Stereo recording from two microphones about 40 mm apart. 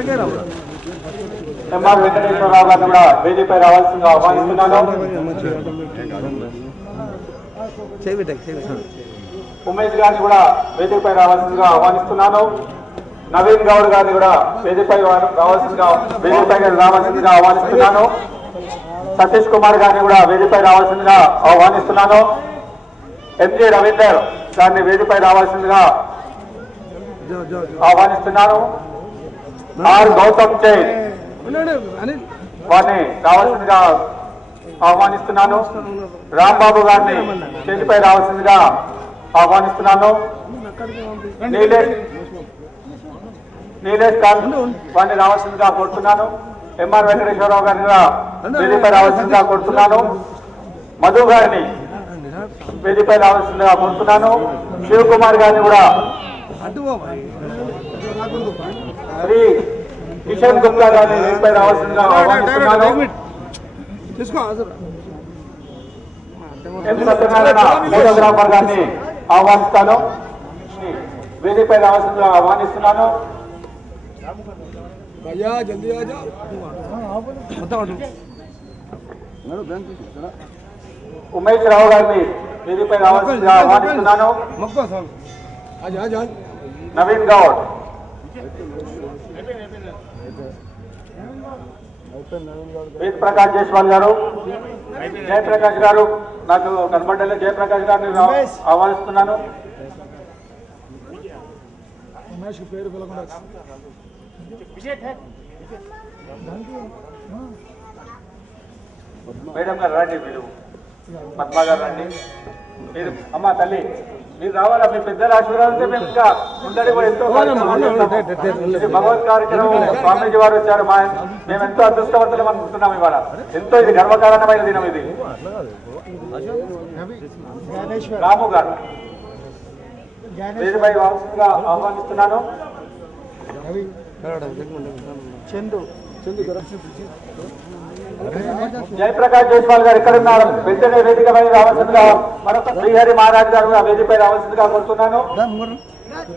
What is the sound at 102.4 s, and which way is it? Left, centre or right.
A man's voice, centre.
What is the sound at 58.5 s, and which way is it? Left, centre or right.
Run, centre.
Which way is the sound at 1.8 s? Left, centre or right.
Centre.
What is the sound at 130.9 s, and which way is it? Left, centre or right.
A man's voice, centre.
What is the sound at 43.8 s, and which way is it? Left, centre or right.
A man's voice, centre.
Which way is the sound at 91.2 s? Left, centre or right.
Centre.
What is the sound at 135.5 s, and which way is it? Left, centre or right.
Speech, centre.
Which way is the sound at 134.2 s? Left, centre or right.
Centre.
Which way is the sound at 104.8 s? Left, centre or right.
Centre.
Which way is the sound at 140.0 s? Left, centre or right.
Right.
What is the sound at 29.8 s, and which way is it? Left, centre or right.
A man's voice, centre.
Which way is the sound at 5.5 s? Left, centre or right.
Centre.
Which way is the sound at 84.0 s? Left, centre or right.
Centre.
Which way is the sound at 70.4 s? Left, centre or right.
Centre.